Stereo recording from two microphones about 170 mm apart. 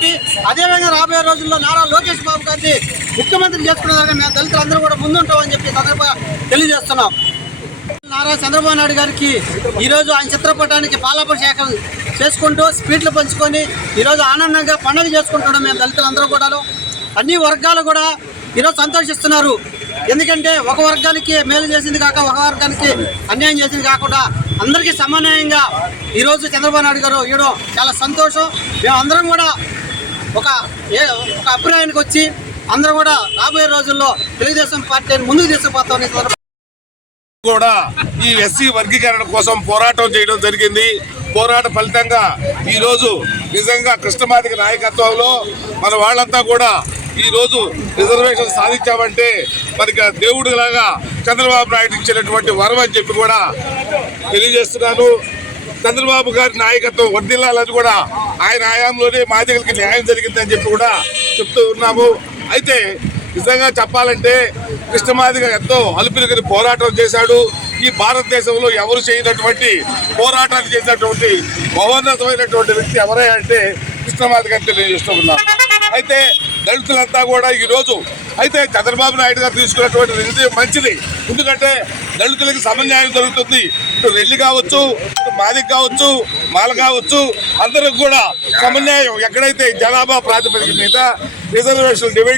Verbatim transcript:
అదేవిధంగా రాబోయే రోజుల్లో నారా లోకేష్ బాబు గారిని ముఖ్యమంత్రి చేసుకునేదాకా మేము దళితులందరూ కూడా ముందుంటామని చెప్పి సందర్భంగా తెలియజేస్తున్నాం. నారా చంద్రబాబు నాయుడు గారికి ఈరోజు ఆయన చిత్రపటానికి పాలాభిషేకం చేసుకుంటూ స్వీట్లు పంచుకొని ఈరోజు ఆనందంగా పండుగ చేసుకుంటున్నాం. మేము దళితులందరూ కూడా అన్ని వర్గాలు కూడా ఈరోజు సంతోషిస్తున్నారు. ఎందుకంటే ఒక వర్గానికి మేలు చేసింది కాక ఒక వర్గానికి అన్యాయం చేసింది కాకుండా అందరికీ సమన్వయంగా ఈరోజు చంద్రబాబు నాయుడు గారు ఇవ్వడం చాలా సంతోషం. మేము అందరం కూడా ఒక ఒక అభిప్రాయానికి వచ్చి అందరం కూడా రాబోయే రోజుల్లో తెలుగుదేశం పార్టీని ముందుకు తీసుకుపోతామని కూడా ఈ ఎస్సీ వర్గీకరణ కోసం పోరాటం చేయడం జరిగింది. పోరాట ఫలితంగా ఈరోజు నిజంగా కృష్ణమాదిగ నాయకత్వంలో మన వాళ్ళంతా కూడా ఈరోజు రిజర్వేషన్ సాధించామంటే మరి దేవుడు లాగా చంద్రబాబు నాయుడు ఇచ్చినటువంటి వరం అని చెప్పి కూడా తెలియజేస్తున్నాను. చంద్రబాబు గారి నాయకత్వం వర్ధిల్లాలని కూడా ఆయన హయాంలోనే మాదిగలకి న్యాయం జరిగిందని చెప్పి కూడా చెప్తూ ఉన్నాము. అయితే నిజంగా చెప్పాలంటే కృష్ణమాదిగ ఎంతో అలుపెరుగని పోరాటం చేశాడు. ఈ భారతదేశంలో ఎవరు చేయనటువంటి పోరాటాలు చేసినటువంటి మహోన్నతమైనటువంటి వ్యక్తి ఎవరే అంటే కృష్ణమాదిగ అంటే నేను ఇష్టపడుతున్నాను. అయితే దళితులంతా కూడా ఈరోజు అయితే చంద్రబాబు నాయుడు గారు తీసుకున్నటువంటి నిర్ణయం మంచిది. ఎందుకంటే దళితులకి సమన్యాయం జరుగుతుంది. ఇటు రెల్లి కావచ్చు, ఇటు మాదిగ కావచ్చు, మాల కావచ్చు, అందరికి కూడా సమన్యాయం ఎక్కడైతే జనాభా ప్రాతిపదిక మీద రిజర్వేషన్ డివైడ్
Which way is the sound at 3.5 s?
30° right (ahead or behind).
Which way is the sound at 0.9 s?
10° right (ahead or behind).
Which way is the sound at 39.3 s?
40° right (ahead or behind).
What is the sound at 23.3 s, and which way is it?
A man's voice, 30° right (ahead or behind).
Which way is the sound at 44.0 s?
15° right (ahead or behind).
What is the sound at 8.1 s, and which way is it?
A man's voice, 30° right (ahead or behind).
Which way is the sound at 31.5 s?
30° right (ahead or behind).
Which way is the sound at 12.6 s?
30° right (ahead or behind).